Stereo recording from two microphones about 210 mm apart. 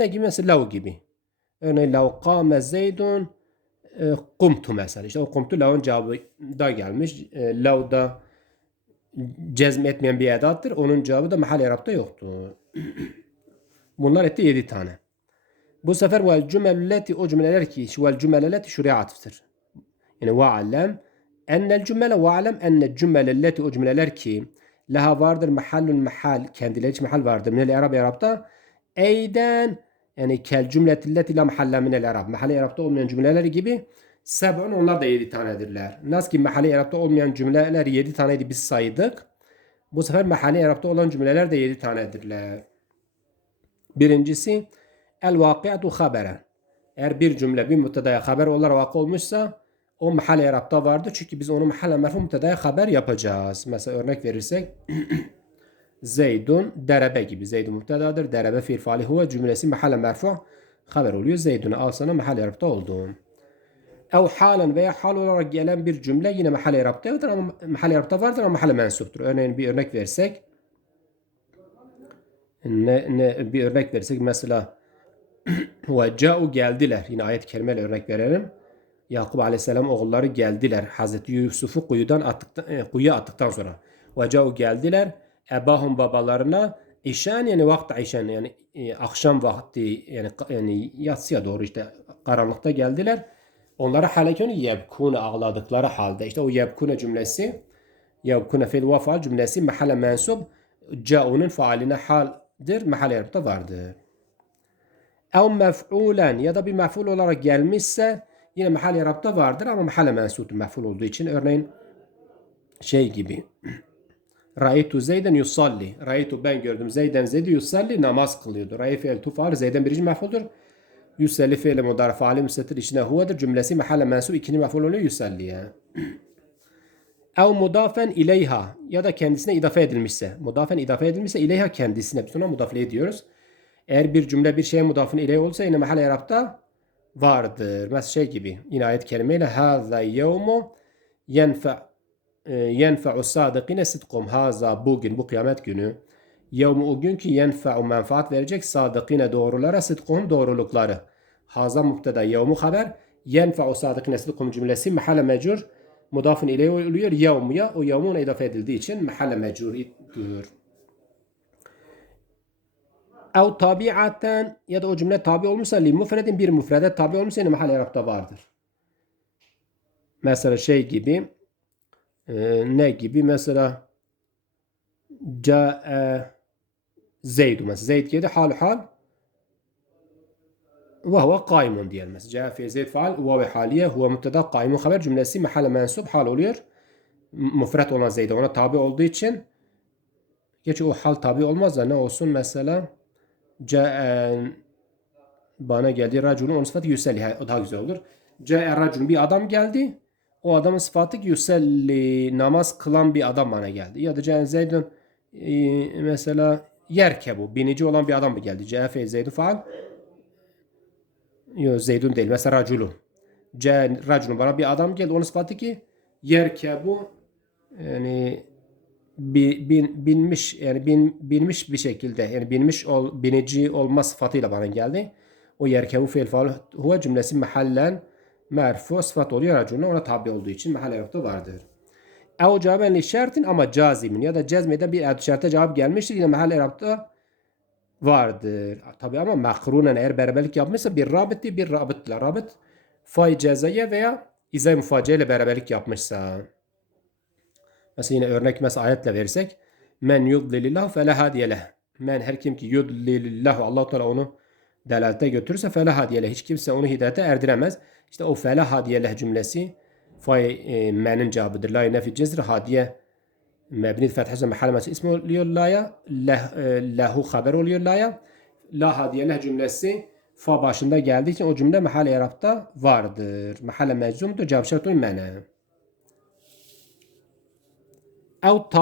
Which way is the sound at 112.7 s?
55° left (ahead or behind).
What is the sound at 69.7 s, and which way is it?
A man's voice, 50° left (ahead or behind).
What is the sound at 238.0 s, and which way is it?
Speech, 50° left (ahead or behind).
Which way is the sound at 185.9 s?
50° left (ahead or behind).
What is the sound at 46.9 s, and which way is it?
A man's voice, 55° left (ahead or behind).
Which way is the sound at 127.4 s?
50° left (ahead or behind).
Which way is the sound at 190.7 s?
55° left (ahead or behind).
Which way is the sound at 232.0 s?
55° left (ahead or behind).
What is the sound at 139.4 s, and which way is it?
Speech, 55° left (ahead or behind).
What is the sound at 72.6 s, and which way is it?
A man's voice, 50° left (ahead or behind).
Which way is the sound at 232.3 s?
50° left (ahead or behind).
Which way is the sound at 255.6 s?
55° left (ahead or behind).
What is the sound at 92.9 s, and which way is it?
Speech, 50° left (ahead or behind).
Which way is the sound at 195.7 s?
55° left (ahead or behind).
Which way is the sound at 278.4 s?
55° left (ahead or behind).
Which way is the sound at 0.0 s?
50° left (ahead or behind).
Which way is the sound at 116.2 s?
50° left (ahead or behind).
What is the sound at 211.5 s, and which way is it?
Speech, 55° left (ahead or behind).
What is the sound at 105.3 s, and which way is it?
Speech, 50° left (ahead or behind).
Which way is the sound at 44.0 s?
50° left (ahead or behind).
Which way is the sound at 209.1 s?
55° left (ahead or behind).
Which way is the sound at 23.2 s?
50° left (ahead or behind).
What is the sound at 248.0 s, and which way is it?
Speech, 55° left (ahead or behind).